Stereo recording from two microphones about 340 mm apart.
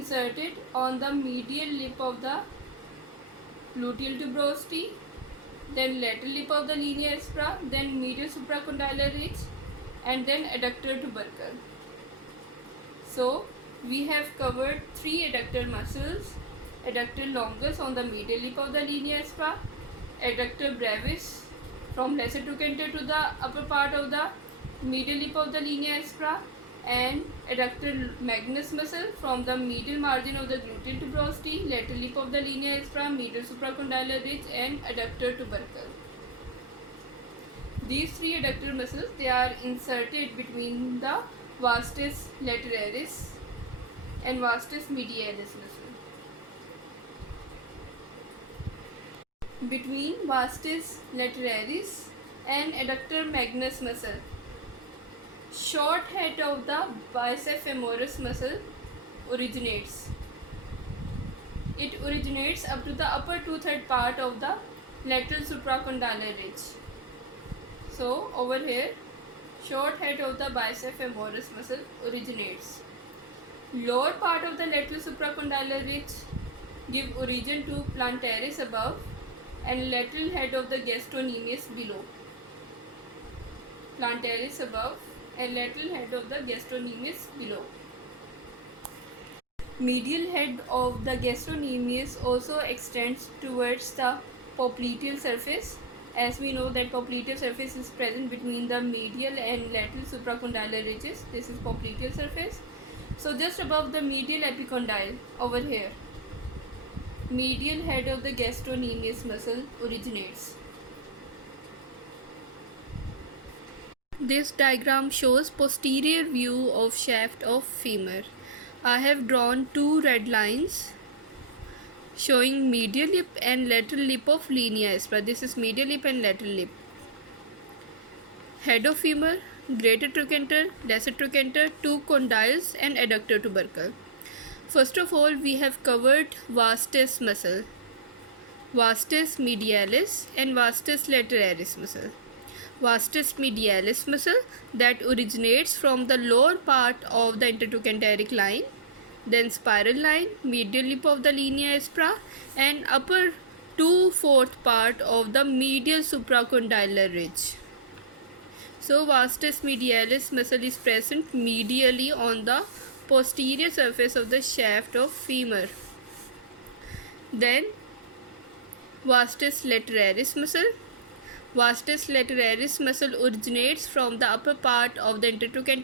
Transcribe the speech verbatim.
inserted on the medial lip of the gluteal tuberosity, then lateral lip of the linea aspera, then medial supracondylar ridge, and then adductor tubercle. So we have covered three adductor muscles: adductor longus on the medial lip of the linea aspera, adductor brevis from lesser trochanter to the upper part of the medial lip of the linea aspera, and adductor magnus muscle from the medial margin of the gluteal tuberosity, lateral lip of the linea aspera, medial supracondylar ridge, and adductor tubercle. These three adductor muscles, they are inserted between the vastus lateralis and vastus medialis muscle. Between vastus lateralis and adductor magnus muscle, short head of the bicep femoris muscle originates. It originates up to the upper two-third part of the lateral supracondylar ridge. So over here, short head of the bicep femoris muscle originates. Lower part of the lateral supracondylar ridge give origin to plantaris above and lateral head of the gastrocnemius below. Plantaris above and lateral head of the gastrocnemius below. Medial head of the gastrocnemius also extends towards the popliteal surface, as we know that popliteal surface is present between the medial and lateral supracondylar ridges. This is popliteal surface. So just above the medial epicondyle over here, medial head of the gastrocnemius muscle originates. This diagram shows posterior view of shaft of femur. I have drawn two red lines showing medial lip and lateral lip of linea aspera. This is medial lip and lateral lip. Head of femur, greater trochanter, lesser trochanter, two condyles, and adductor tubercle. First of all, we have covered vastus muscle, vastus medialis and vastus lateralis muscle. Vastus medialis muscle that originates from the lower part of the intertrochanteric line, then spiral line, medial lip of the linea aspera, and upper two-fourth part of the medial supracondylar ridge. So vastus medialis muscle is present medially on the posterior surface of the shaft of femur. Then vastus lateralis muscle. Vastus lateralis muscle originates from the upper part of the intertrochanteric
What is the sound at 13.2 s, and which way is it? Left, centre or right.
A woman's voice, centre.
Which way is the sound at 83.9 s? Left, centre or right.
Centre.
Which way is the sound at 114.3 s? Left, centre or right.
Right.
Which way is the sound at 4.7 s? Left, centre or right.
Centre.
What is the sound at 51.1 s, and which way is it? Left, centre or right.
A woman's voice, centre.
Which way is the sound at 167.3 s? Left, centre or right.
Right.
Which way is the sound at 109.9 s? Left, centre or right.
Centre.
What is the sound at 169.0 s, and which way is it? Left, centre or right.
A woman's voice, right.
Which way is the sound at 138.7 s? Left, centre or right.
Right.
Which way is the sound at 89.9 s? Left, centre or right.
Centre.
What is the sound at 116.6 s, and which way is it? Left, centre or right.
Speech, right.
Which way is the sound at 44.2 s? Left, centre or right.
Centre.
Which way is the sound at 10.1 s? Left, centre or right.
Centre.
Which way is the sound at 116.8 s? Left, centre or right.
Right.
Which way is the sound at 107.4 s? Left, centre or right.
Centre.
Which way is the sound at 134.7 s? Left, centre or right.
Right.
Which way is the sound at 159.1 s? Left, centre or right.
Right.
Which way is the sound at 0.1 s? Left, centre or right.
Centre.